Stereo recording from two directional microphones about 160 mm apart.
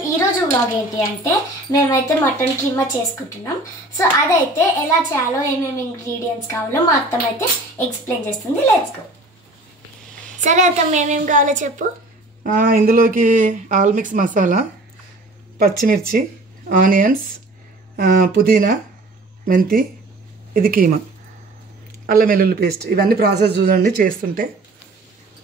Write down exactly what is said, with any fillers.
ఈ రోజు వ్లాగ్ ఏంటి అంటే మేమైతే మటన్ కీమా చేసుకుంటున్నాం. సో అదైతే ఎలా చేయాలో ఏమేమి ఇంగ్రీడియంట్స్ కావాలో మా అత్తమ్మ అయితే ఎక్స్ప్లెయిన్ చేస్తుంది. Let's go. సరే అత్తమ్మ ఏమేమి కావాలో చెప్పు. ఇందులోకి ఆల్ మిక్స్ మసాలా, పచ్చిమిర్చి, ఆనియన్స్, పుదీనా, మెంతి, ఇది కీమా, అల్లం వెల్లుల్లి పేస్ట్. ఇవన్నీ ప్రాసెస్ చూడండి చేస్తుంటే.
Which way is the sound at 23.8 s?
60° right (ahead or behind).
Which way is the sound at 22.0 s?
65° right (ahead or behind).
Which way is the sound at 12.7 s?
65° right (ahead or behind).